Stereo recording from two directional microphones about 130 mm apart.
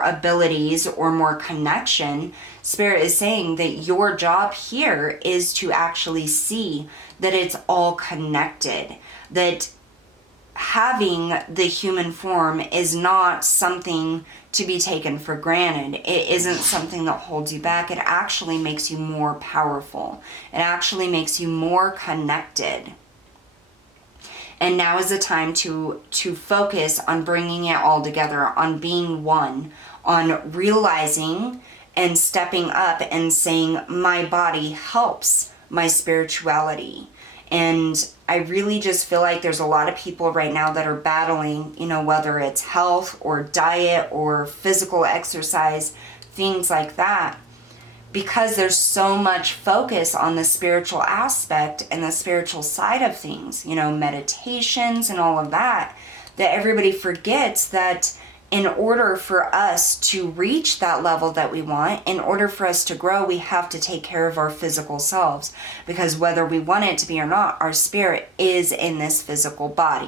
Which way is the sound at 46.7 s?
25° right (ahead or behind).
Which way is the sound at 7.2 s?
20° right (ahead or behind).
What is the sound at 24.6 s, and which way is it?
Speech, 20° right (ahead or behind).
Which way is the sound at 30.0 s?
20° right (ahead or behind).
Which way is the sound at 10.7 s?
20° right (ahead or behind).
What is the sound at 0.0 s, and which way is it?
Speech, 20° right (ahead or behind).